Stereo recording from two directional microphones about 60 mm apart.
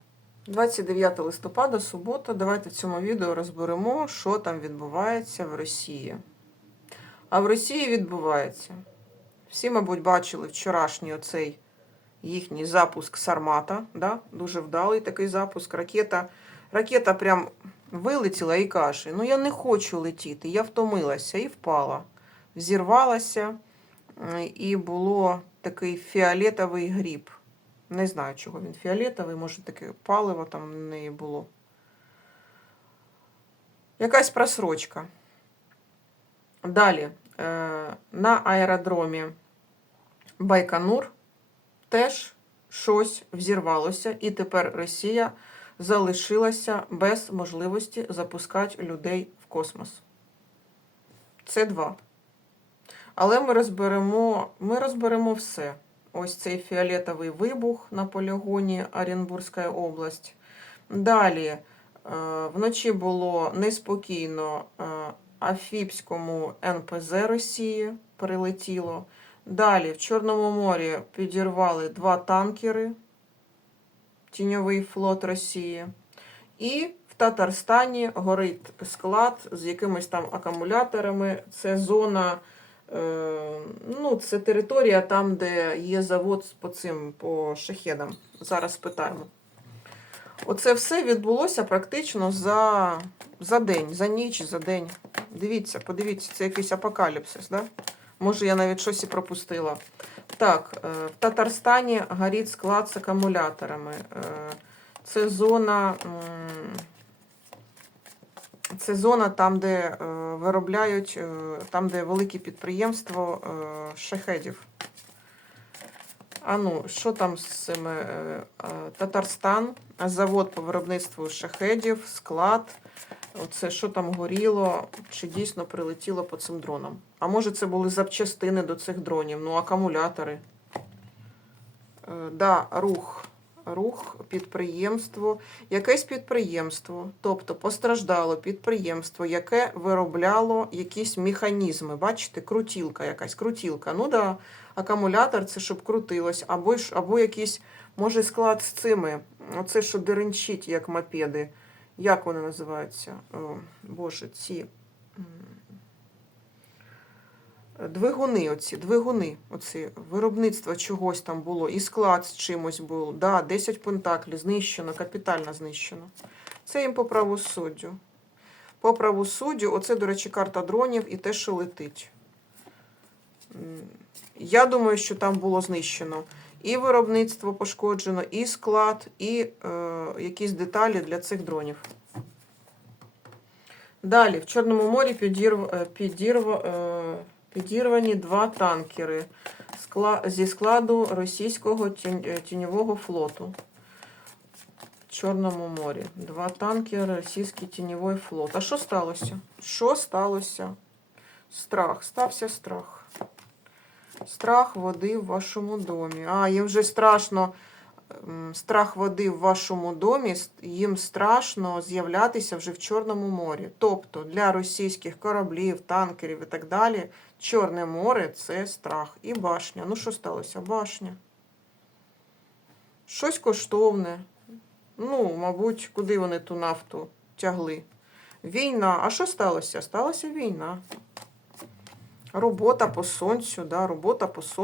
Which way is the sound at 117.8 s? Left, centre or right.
Centre.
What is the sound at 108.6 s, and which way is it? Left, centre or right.
Speech, centre.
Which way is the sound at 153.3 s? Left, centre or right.
Centre.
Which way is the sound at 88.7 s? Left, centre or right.
Left.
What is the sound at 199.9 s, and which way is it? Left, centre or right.
Speech, right.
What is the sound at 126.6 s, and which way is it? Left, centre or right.
Speech, centre.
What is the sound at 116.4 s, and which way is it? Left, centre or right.
Speech, centre.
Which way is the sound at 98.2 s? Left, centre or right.
Centre.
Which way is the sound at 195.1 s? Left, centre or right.
Left.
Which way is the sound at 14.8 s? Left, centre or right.
Centre.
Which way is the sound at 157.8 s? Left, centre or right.
Centre.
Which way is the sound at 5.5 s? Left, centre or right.
Left.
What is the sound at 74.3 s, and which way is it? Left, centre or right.
Speech, left.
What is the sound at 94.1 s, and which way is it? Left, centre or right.
Speech, right.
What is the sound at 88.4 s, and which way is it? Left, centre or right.
Speech, centre.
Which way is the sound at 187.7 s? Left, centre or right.
Left.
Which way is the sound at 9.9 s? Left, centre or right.
Centre.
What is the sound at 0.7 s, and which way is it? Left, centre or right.
Speech, left.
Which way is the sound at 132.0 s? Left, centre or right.
Centre.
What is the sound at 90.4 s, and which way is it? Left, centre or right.
Speech, centre.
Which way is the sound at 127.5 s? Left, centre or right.
Centre.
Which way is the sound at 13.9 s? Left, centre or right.
Right.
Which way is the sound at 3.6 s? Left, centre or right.
Centre.